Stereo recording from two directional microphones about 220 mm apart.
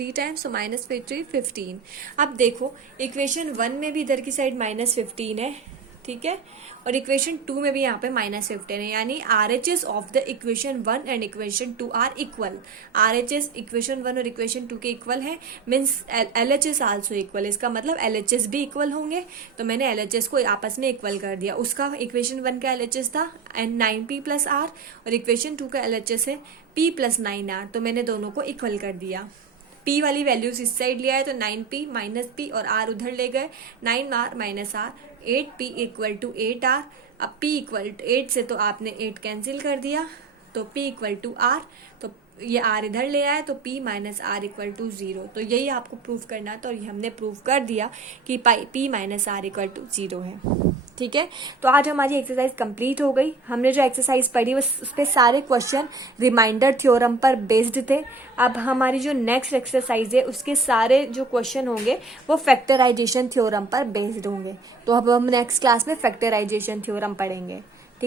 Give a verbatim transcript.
Three times, तो minus three fifteen. अब देखो इक्वेशन वन में भी इधर की साइड माइनस फिफ्टीन है, ठीक है, और इक्वेशन टू में भी यहाँ पे माइनस फिफ्टीन है, यानी R H S of the equation one and equation two are equal. R H S equation one और इक्वेशन टू के इक्वल है, means L H S also equal, इसका मतलब एल एच एस भी equal होंगे। तो मैंने एल एच एस को आपस में इक्वल कर दिया। उसका इक्वेशन वन का एल एच एस था and nine P plus are, और इक्वेशन टू का एल एच एस है पी प्लस नाइन आर, तो मैंने दोनों को इक्वल कर दिया। पी वाली वैल्यूज इस साइड लिया है तो नाइन पी माइनस पी और आर उधर ले गए, nine are minus are, eight P equal to eight are. अब पी इक्वल टू एट से तो आपने एट कैंसिल कर दिया, तो पी इक्वल टू आर, तो ये आर इधर ले आए तो P minus are equal to zero. तो यही आपको प्रूफ करना था और ये हमने प्रूफ कर दिया कि P minus are equal to zero है, ठीक है। तो आज हमारी एक्सरसाइज कंप्लीट हो गई। हमने जो एक्सरसाइज पढ़ी उस पे सारे क्वेश्चन रिमाइंडर थ्योरम पर बेस्ड थे। अब हमारी जो नेक्स्ट एक्सरसाइज है उसके सारे जो क्वेश्चन होंगे वो फैक्टराइजेशन थ्योरम पर बेस्ड होंगे। तो अब हम नेक्स्ट क्लास में फैक्टराइजेशन थ्योरम पढ़ेंगे।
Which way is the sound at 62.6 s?
20° right (ahead or behind).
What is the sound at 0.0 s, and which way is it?
Speech, 45° right (ahead or behind).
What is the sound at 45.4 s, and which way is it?
A woman's voice, 40° right (ahead or behind).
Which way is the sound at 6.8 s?
35° right (ahead or behind).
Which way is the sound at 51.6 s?
10° right (ahead or behind).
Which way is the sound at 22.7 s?
40° right (ahead or behind).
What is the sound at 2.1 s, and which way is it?
A woman's voice, 35° right (ahead or behind).